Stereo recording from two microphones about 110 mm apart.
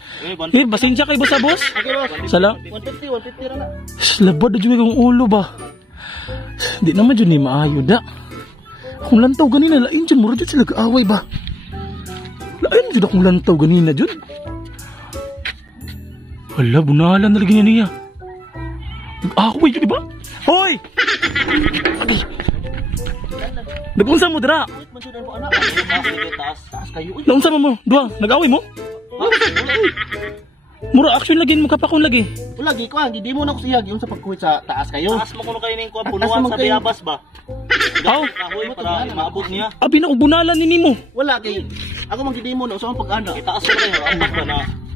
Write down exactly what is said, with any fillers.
Eh, basensya kay boss, boss. Sala. one fifty, one fifty ra na. Labad jud kong ulo ba. Di naman jud ni maayo da. Akong lantaw ganina lain jud mura jud sila kaaway ba. Lain jud akong lantaw ganina jud. Hala, bunalan na lagi niya. Nag-away jud di ba? Hoy! Nag-unsa mo dira? Naunsa mo mo? Duha, nag-away mo? Mura action lagi mo kapakon lagi. Lagi ko ang hindi mo na ko siya giun sa pagkuhit sa taas kayo. Taas mo kuno kayo ning kuan punuan sa bayabas ba? Aw, kahoy para maabot niya. Abi na ubunalan nini mo. Wala kay ako man gidi mo na usa ang pag-ana. Itaas mo kayo ambak ba na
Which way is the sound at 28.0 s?
55° left (ahead or behind).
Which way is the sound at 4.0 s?
50° left (ahead or behind).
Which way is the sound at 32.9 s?
15° left (ahead or behind).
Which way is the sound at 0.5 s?
45° left (ahead or behind).